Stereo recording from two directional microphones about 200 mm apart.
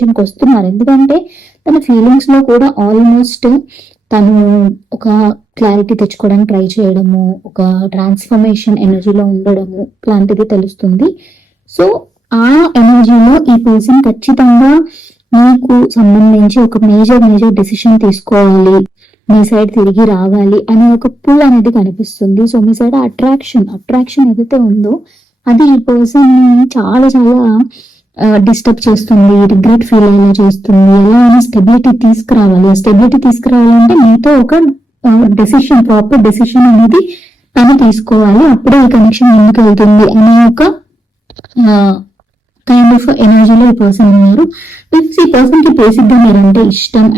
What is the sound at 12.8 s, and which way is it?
Music, 25° left (ahead or behind).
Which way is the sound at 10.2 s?
15° left (ahead or behind).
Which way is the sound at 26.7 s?
5° right (ahead or behind).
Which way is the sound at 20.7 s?
15° left (ahead or behind).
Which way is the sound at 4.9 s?
10° right (ahead or behind).